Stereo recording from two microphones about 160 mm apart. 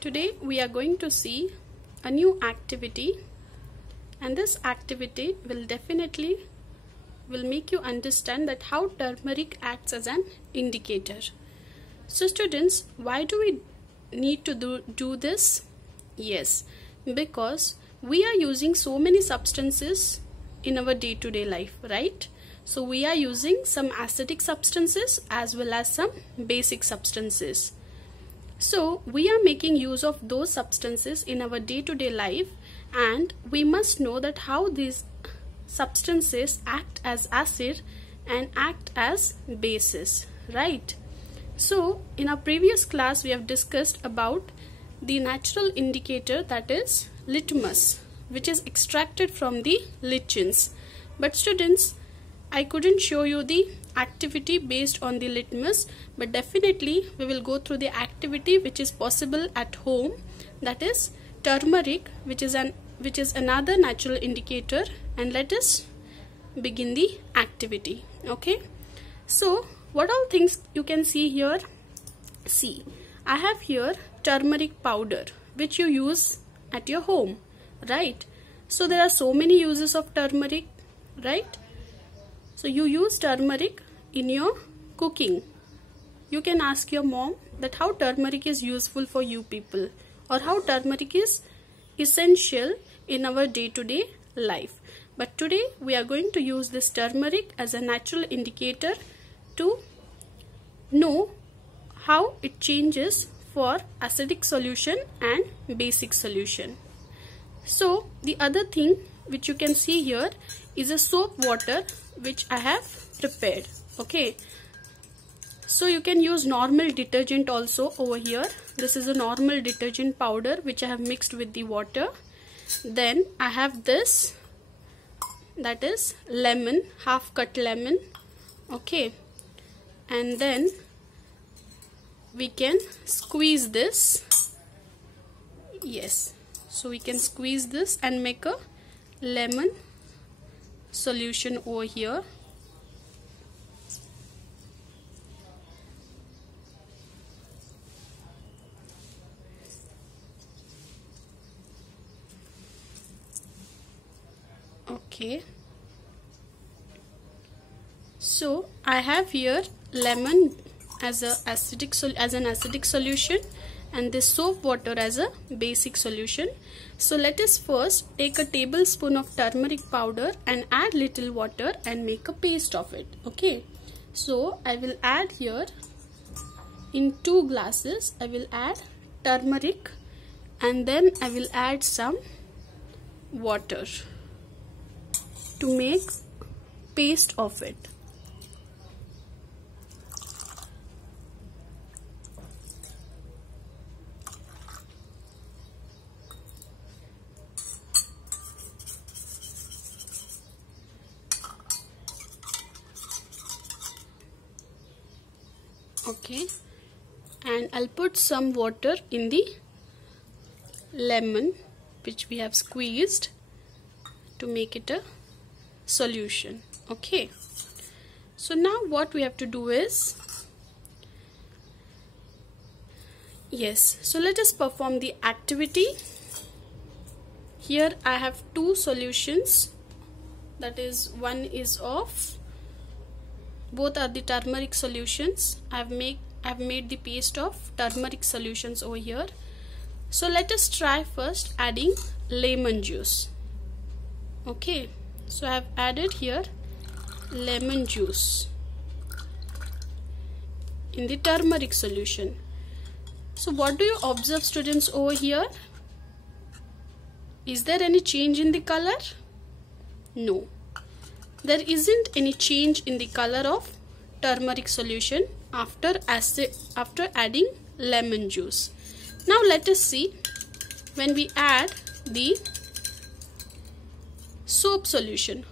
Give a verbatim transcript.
Today we are going to see a new activity, and this activity will definitely will make you understand that how turmeric acts as an indicator. So students, why do we need to do, do this? Yes, because we are using so many substances in our day-to-day life, right? So we are using some acidic substances as well as some basic substances. So we are making use of those substances in our day-to-day life, and we must know that how these substances act as acid and act as bases, right? So in our previous class we have discussed about the natural indicator, that is litmus, which is extracted from the lichens. But students, I couldn't show you the activity based on the litmus, but definitely we will go through the activity which is possible at home, that is turmeric, which is an which is another natural indicator. And let us begin the activity. Okay, so what all things you can see here? See, I have here turmeric powder which you use at your home, right? So there are so many uses of turmeric, right? So you use turmeric in your cooking. You can ask your mom that how turmeric is useful for you people, or how turmeric is essential in our day-to-day life. But today we are going to use this turmeric as a natural indicator to know how it changes for acidic solution and basic solution. So the other thing which you can see here is a soap water which I have prepared. Okay, so you can use normal detergent also over here. This is a normal detergent powder which I have mixed with the water. Then I have this, that is lemon, half cut lemon. Okay, and then we can squeeze this. Yes, so we can squeeze this and make a lemon solution over here. Okay, so I have here lemon as a acidic sol as an acidic solution, and this soap water as a basic solution. So let us first take a tablespoon of turmeric powder and add little water and make a paste of it. Okay, so I will add here in two glasses, I will add turmeric, and then I will add some water to make paste of it. Okay, and I'll put some water in the lemon which we have squeezed to make it a solution. Okay, so now what we have to do is, yes, so let us perform the activity. Here I have two solutions, that is one is of, both are the turmeric solutions. I've made I've made the paste of turmeric solutions over here. So let us try first adding lemon juice. Okay, so I have added here lemon juice in the turmeric solution. So what do you observe, students, over here? Is there any change in the color? No, there isn't any change in the color of turmeric solution after acid after adding lemon juice. Now let us see when we add the soap solution,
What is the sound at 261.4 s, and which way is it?
A woman's voice, 5° left (ahead or behind).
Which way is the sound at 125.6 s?
5° right (ahead or behind).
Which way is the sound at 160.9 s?
Centre (ahead or behind).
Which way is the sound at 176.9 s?
35° right (ahead or behind).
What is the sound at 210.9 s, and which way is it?
A woman's voice, 5° left (ahead or behind).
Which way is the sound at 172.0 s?
20° right (ahead or behind).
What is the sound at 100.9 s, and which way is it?
Speech, 10° right (ahead or behind).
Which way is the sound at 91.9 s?
10° right (ahead or behind).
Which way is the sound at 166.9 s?
15° left (ahead or behind).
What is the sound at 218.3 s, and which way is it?
A woman's voice, centre (ahead or behind).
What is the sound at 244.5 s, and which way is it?
Speech, 5° left (ahead or behind).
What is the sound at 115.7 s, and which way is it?
A woman's voice, 10° right (ahead or behind).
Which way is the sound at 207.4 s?
Centre (ahead or behind).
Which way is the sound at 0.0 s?
10° right (ahead or behind).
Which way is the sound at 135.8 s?
Centre (ahead or behind).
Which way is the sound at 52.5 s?
5° right (ahead or behind).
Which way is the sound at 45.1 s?
10° left (ahead or behind).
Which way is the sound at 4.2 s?
5° right (ahead or behind).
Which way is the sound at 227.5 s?
Centre (ahead or behind).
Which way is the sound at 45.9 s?
5° left (ahead or behind).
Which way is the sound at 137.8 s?
Centre (ahead or behind).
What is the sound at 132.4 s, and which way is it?
A woman's voice, 5° right (ahead or behind).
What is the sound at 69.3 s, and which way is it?
A woman's voice, 15° right (ahead or behind).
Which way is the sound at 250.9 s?
5° left (ahead or behind).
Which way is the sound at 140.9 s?
Centre (ahead or behind).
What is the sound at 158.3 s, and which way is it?
Speech, 5° right (ahead or behind).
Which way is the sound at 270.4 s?
10° right (ahead or behind).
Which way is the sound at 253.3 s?
5° left (ahead or behind).